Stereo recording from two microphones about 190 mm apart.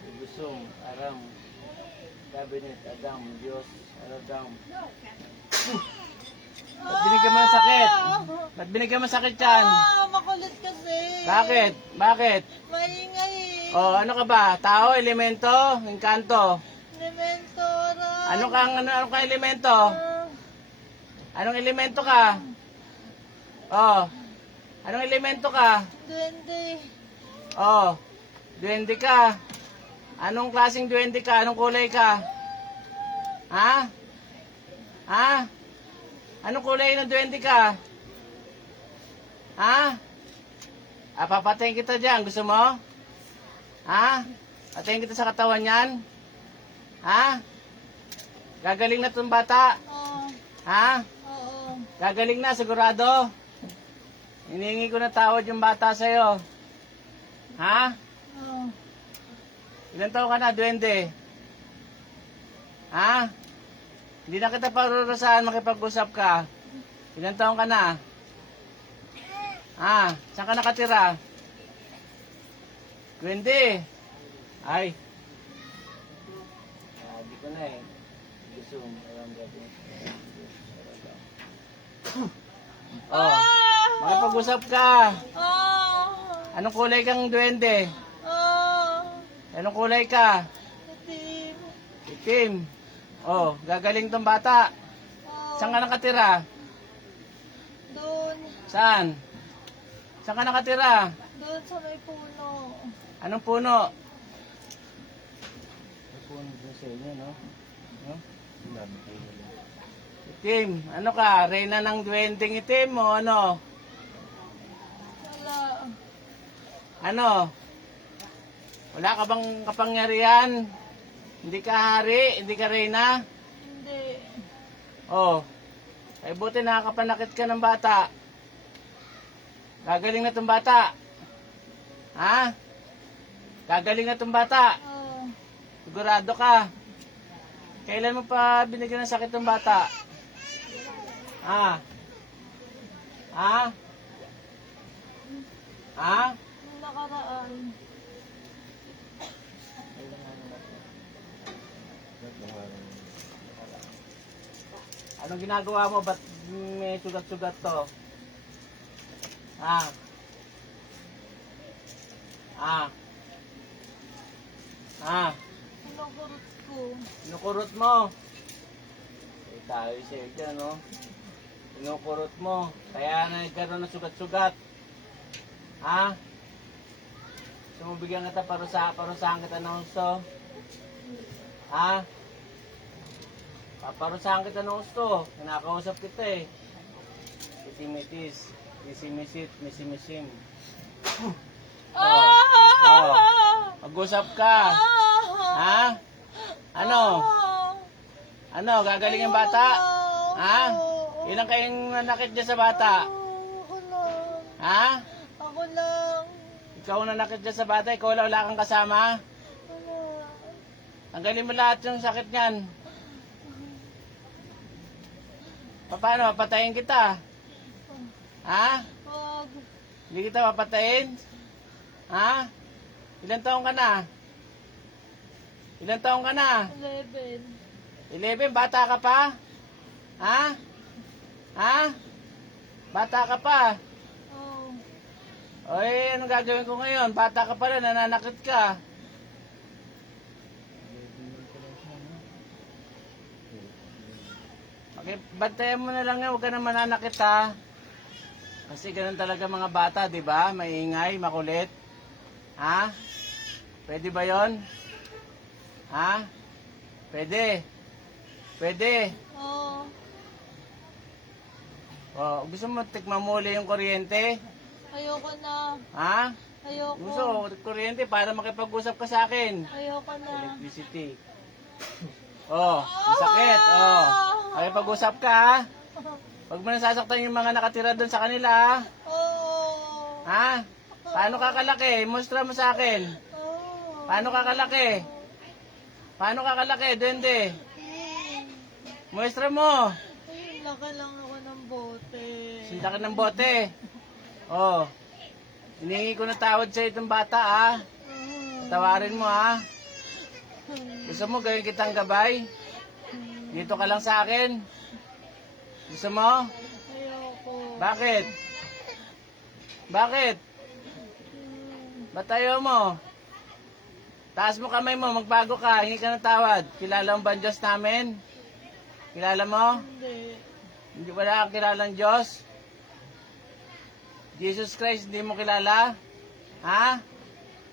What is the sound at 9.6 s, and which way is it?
A woman's voice, 25° left (ahead or behind).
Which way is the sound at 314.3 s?
15° right (ahead or behind).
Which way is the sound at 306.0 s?
15° right (ahead or behind).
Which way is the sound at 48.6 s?
15° right (ahead or behind).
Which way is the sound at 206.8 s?
20° right (ahead or behind).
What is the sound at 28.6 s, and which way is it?
A man's voice, 15° right (ahead or behind).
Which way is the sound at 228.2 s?
20° right (ahead or behind).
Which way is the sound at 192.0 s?
20° left (ahead or behind).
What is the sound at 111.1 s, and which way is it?
Speech, 15° right (ahead or behind).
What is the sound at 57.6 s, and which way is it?
A man's voice, 15° right (ahead or behind).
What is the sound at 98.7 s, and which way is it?
Speech, 15° right (ahead or behind).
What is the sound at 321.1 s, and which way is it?
A man's voice, 15° right (ahead or behind).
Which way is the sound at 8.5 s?
15° right (ahead or behind).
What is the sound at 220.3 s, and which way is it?
A man's voice, 25° right (ahead or behind).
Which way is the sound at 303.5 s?
15° right (ahead or behind).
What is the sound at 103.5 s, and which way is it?
Speech, 15° right (ahead or behind).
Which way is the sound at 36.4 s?
15° right (ahead or behind).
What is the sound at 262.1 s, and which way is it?
A man's voice, 15° right (ahead or behind).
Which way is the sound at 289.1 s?
15° right (ahead or behind).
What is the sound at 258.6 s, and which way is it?
A man's voice, 15° right (ahead or behind).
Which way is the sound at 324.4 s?
15° right (ahead or behind).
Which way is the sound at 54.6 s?
15° right (ahead or behind).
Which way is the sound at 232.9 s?
20° right (ahead or behind).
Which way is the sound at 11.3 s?
15° right (ahead or behind).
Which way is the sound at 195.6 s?
30° right (ahead or behind).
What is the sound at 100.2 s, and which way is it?
Speech, 15° right (ahead or behind).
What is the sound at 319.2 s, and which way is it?
A man's voice, 15° right (ahead or behind).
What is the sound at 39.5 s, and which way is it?
A man's voice, 15° right (ahead or behind).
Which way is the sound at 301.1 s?
15° right (ahead or behind).